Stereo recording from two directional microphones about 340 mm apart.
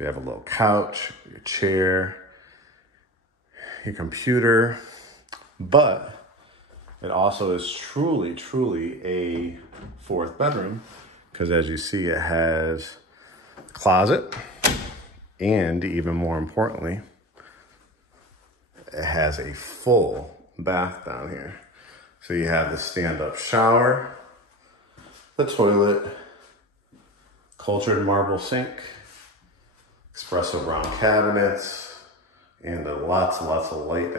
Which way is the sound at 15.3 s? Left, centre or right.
Centre.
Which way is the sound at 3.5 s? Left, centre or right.
Centre.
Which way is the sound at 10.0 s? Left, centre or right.
Centre.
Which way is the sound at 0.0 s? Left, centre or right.
Centre.